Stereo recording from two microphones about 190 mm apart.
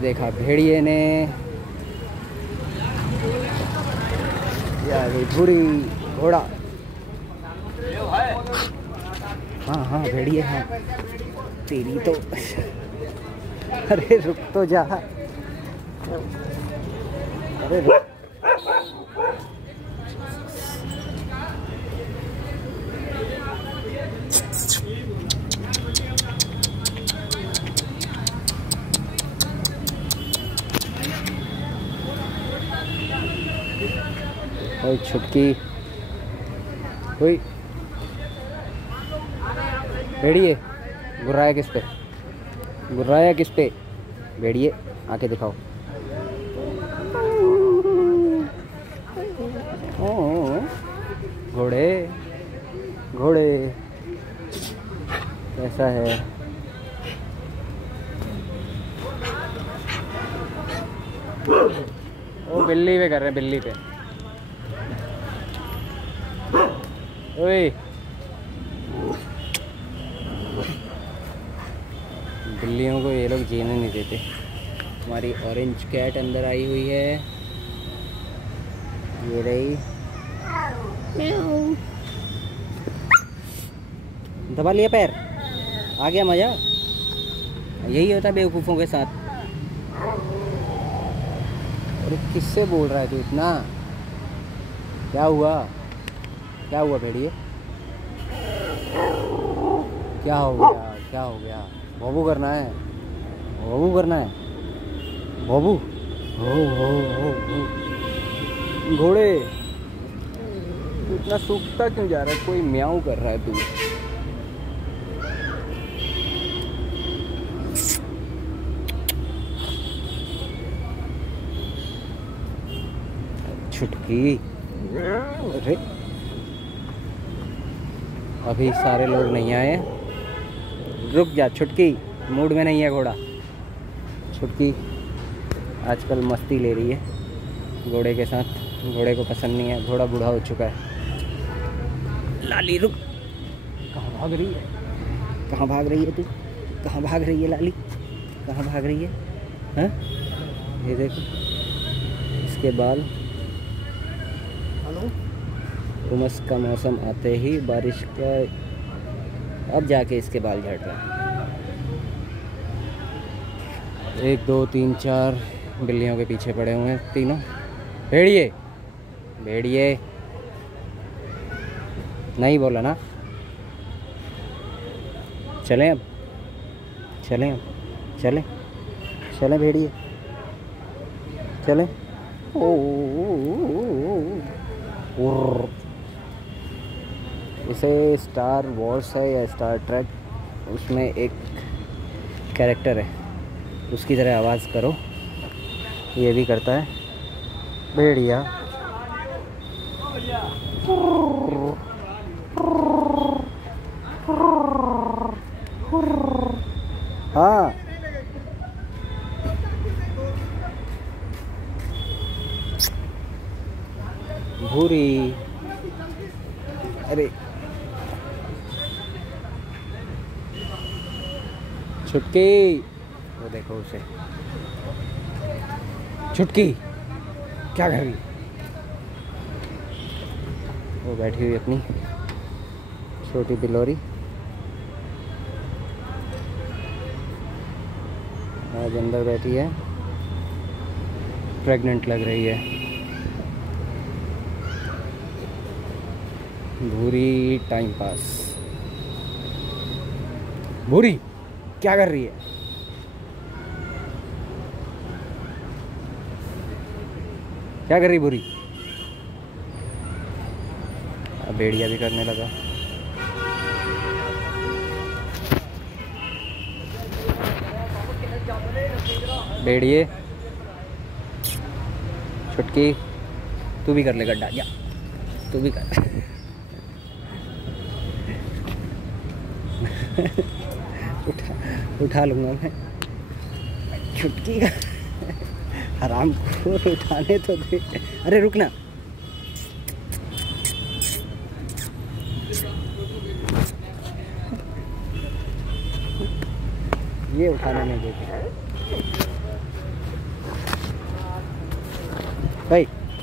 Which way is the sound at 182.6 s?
5° right (ahead or behind).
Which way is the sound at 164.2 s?
10° right (ahead or behind).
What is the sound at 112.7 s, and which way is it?
Speech, 25° right (ahead or behind).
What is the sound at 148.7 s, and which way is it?
Speech, 40° right (ahead or behind).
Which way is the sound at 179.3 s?
25° right (ahead or behind).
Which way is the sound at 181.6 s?
15° right (ahead or behind).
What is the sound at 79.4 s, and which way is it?
Speech, 15° right (ahead or behind).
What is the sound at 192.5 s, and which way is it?
Speech, 40° right (ahead or behind).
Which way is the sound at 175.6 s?
45° right (ahead or behind).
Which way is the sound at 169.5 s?
40° right (ahead or behind).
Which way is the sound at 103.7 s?
20° right (ahead or behind).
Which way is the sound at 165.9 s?
45° right (ahead or behind).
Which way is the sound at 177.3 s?
45° right (ahead or behind).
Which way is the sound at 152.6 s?
45° right (ahead or behind).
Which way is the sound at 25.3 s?
35° right (ahead or behind).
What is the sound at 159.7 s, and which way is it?
Speech, 45° right (ahead or behind).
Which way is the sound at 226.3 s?
30° right (ahead or behind).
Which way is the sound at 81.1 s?
35° right (ahead or behind).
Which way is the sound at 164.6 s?
25° right (ahead or behind).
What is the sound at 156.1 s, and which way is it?
Speech, 45° right (ahead or behind).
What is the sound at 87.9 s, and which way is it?
Speech, 50° right (ahead or behind).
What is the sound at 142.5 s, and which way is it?
Speech, 55° right (ahead or behind).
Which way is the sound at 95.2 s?
20° right (ahead or behind).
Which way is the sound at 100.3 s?
15° right (ahead or behind).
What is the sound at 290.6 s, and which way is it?
Vehicle, 50° right (ahead or behind).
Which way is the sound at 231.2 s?
45° right (ahead or behind).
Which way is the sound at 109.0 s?
10° right (ahead or behind).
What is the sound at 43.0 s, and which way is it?
Speech, 30° right (ahead or behind).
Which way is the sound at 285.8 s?
35° right (ahead or behind).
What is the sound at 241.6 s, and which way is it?
Speech, 35° right (ahead or behind).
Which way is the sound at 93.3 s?
20° right (ahead or behind).